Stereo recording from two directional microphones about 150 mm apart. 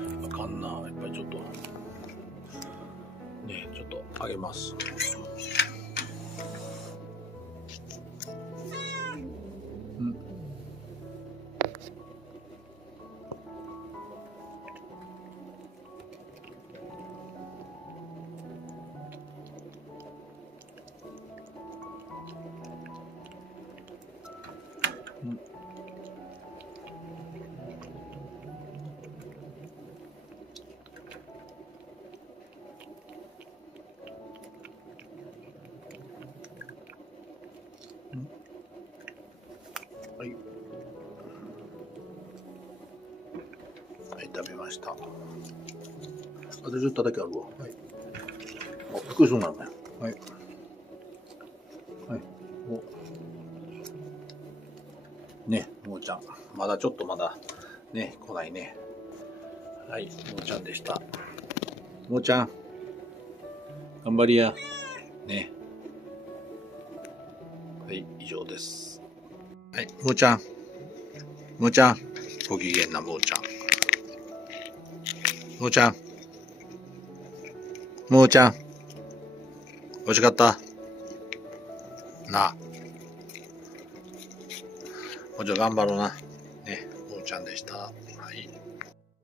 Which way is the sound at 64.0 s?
45° right (ahead or behind).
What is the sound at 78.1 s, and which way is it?
Speech, 25° right (ahead or behind).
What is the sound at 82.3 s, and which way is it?
Speech, 10° right (ahead or behind).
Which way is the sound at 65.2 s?
30° right (ahead or behind).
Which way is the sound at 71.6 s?
15° right (ahead or behind).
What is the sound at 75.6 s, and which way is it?
Speech, 5° right (ahead or behind).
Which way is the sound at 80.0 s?
10° right (ahead or behind).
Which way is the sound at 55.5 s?
25° right (ahead or behind).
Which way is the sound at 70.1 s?
15° right (ahead or behind).